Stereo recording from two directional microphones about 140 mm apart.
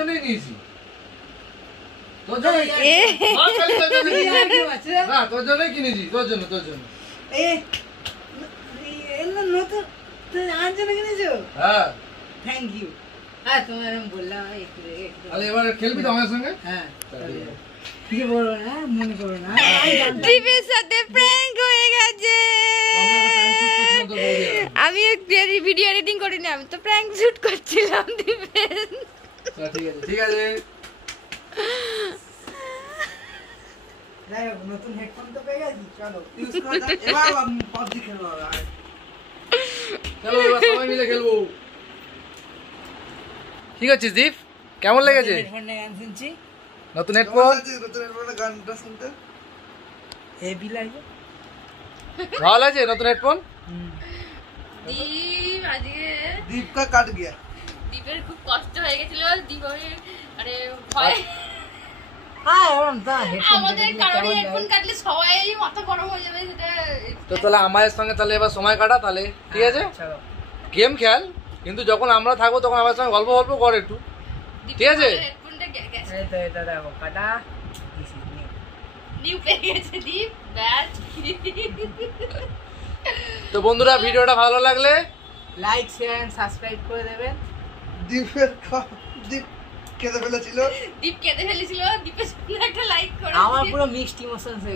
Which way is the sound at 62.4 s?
30° right (ahead or behind).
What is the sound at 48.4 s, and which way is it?
A man's voice, 5° right (ahead or behind).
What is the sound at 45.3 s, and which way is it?
A man's voice, 60° right (ahead or behind).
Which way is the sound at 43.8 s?
Centre (ahead or behind).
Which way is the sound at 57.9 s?
45° right (ahead or behind).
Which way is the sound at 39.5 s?
10° right (ahead or behind).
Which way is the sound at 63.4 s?
55° right (ahead or behind).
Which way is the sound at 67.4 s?
20° left (ahead or behind).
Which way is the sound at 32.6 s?
5° left (ahead or behind).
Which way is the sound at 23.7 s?
Centre (ahead or behind).